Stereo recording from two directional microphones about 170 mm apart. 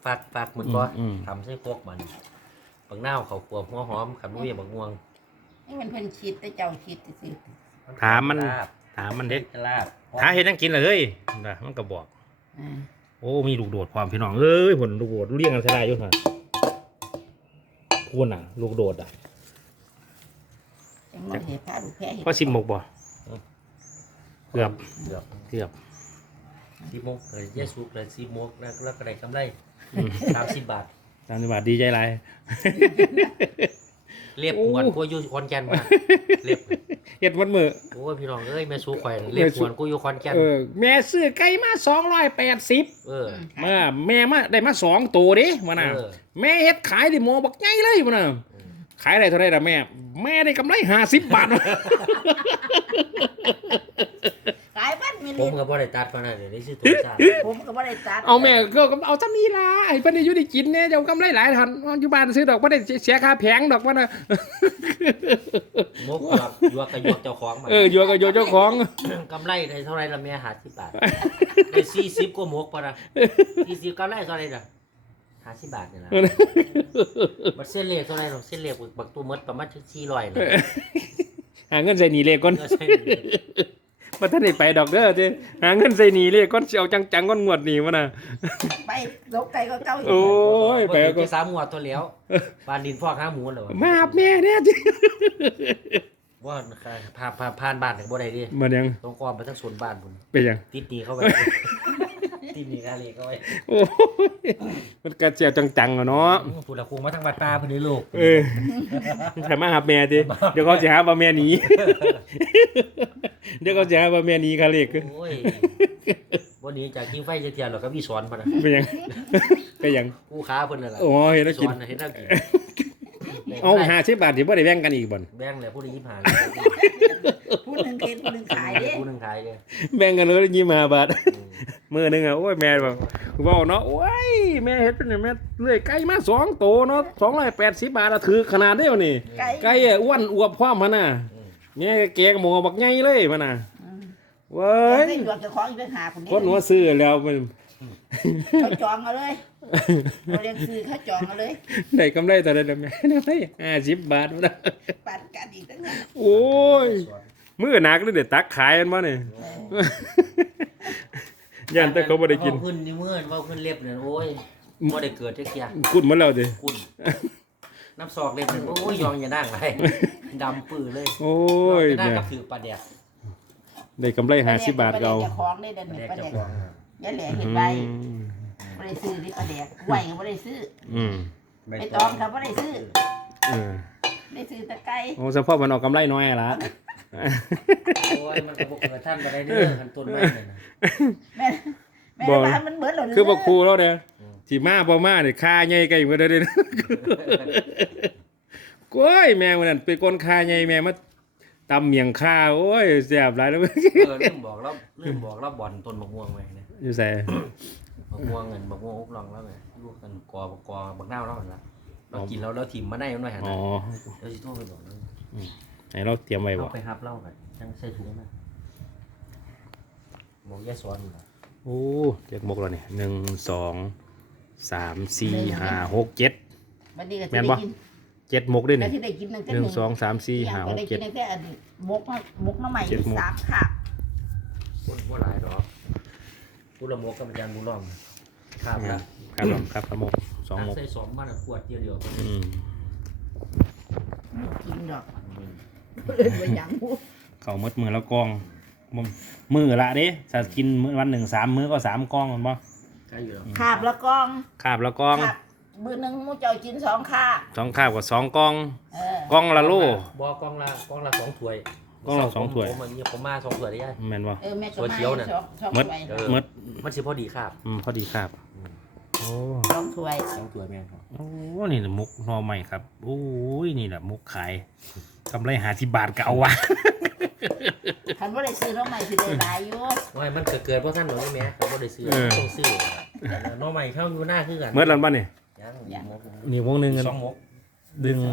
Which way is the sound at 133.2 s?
20° left (ahead or behind).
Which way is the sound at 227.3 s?
20° left (ahead or behind).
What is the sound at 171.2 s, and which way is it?
Speech, 50° left (ahead or behind).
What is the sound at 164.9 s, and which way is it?
Speech, 5° left (ahead or behind).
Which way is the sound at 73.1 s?
35° left (ahead or behind).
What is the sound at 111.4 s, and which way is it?
Speech, 30° left (ahead or behind).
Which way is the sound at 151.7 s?
55° left (ahead or behind).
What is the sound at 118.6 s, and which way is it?
Speech, 40° left (ahead or behind).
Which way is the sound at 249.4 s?
10° left (ahead or behind).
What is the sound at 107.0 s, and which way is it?
Speech, 40° left (ahead or behind).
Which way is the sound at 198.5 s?
55° left (ahead or behind).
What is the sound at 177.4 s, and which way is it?
Speech, 10° left (ahead or behind).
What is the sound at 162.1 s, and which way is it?
Speech, 10° left (ahead or behind).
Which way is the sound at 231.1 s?
40° right (ahead or behind).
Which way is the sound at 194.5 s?
50° left (ahead or behind).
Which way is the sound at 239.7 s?
15° left (ahead or behind).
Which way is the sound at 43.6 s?
50° left (ahead or behind).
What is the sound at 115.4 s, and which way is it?
Speech, 30° left (ahead or behind).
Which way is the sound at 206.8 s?
55° left (ahead or behind).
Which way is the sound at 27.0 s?
55° left (ahead or behind).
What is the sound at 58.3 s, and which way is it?
A woman's voice, 30° left (ahead or behind).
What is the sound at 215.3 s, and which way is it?
Speech, 40° left (ahead or behind).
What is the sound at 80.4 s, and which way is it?
Speech, 45° left (ahead or behind).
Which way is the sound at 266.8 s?
15° left (ahead or behind).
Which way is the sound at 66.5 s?
40° left (ahead or behind).